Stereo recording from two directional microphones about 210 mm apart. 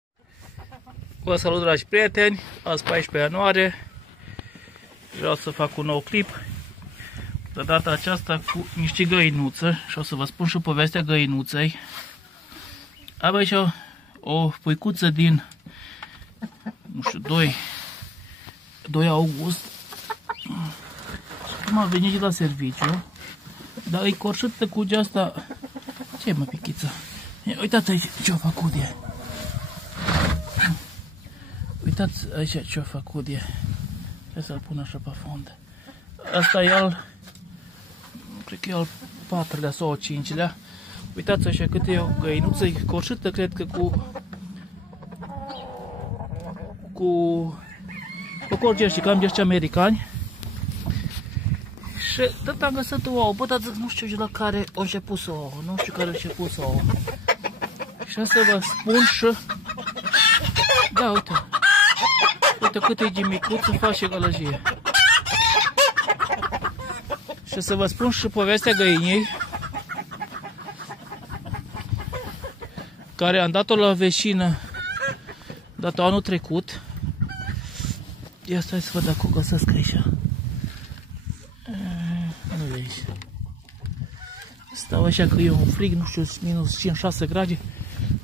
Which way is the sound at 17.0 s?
Centre (ahead or behind).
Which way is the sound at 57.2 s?
45° left (ahead or behind).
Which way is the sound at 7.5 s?
5° right (ahead or behind).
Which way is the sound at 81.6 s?
Centre (ahead or behind).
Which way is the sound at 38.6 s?
5° left (ahead or behind).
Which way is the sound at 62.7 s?
5° right (ahead or behind).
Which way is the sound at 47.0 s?
5° right (ahead or behind).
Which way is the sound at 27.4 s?
5° right (ahead or behind).